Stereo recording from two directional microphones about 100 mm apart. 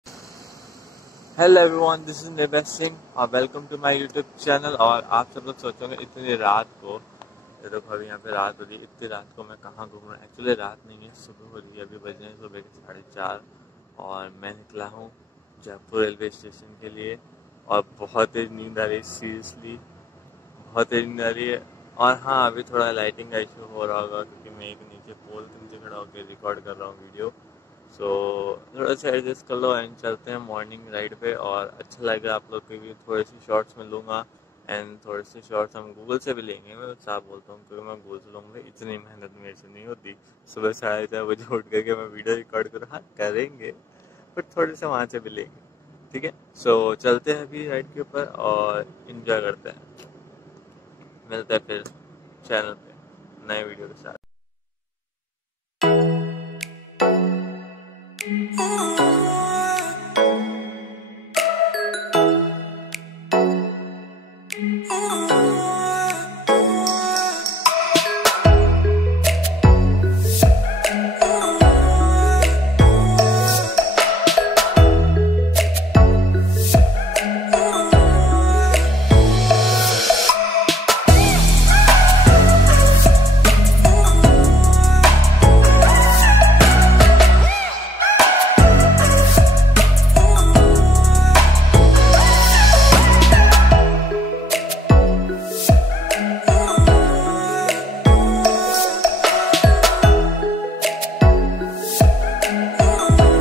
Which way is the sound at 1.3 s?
30° left (ahead or behind).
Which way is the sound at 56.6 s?
Centre (ahead or behind).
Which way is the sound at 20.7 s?
30° left (ahead or behind).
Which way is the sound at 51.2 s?
30° left (ahead or behind).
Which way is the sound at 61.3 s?
Centre (ahead or behind).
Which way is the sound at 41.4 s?
25° left (ahead or behind).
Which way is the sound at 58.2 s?
Centre (ahead or behind).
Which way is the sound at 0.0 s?
30° left (ahead or behind).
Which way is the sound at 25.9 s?
30° left (ahead or behind).